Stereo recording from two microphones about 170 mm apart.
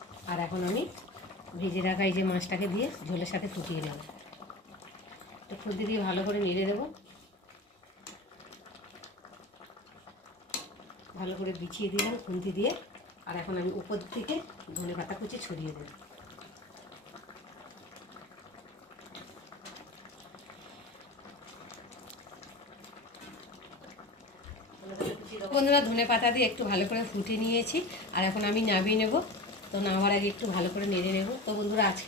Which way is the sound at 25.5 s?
75° left (ahead or behind).